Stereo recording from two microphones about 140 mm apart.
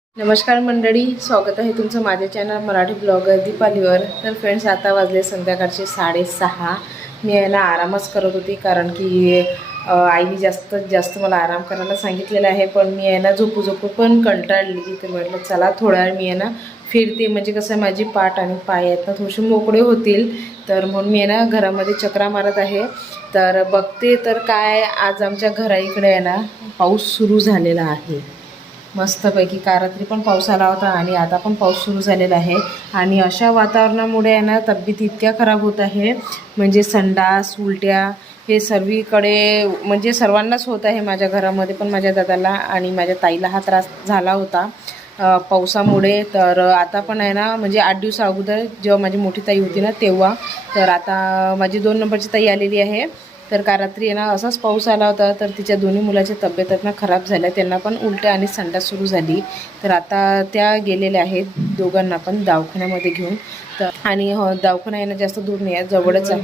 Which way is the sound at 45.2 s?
5° left (ahead or behind).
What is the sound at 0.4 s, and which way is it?
A woman's voice, 10° left (ahead or behind).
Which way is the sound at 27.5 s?
Centre (ahead or behind).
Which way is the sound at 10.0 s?
5° left (ahead or behind).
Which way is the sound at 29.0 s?
Centre (ahead or behind).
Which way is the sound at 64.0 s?
10° left (ahead or behind).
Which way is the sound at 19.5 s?
15° left (ahead or behind).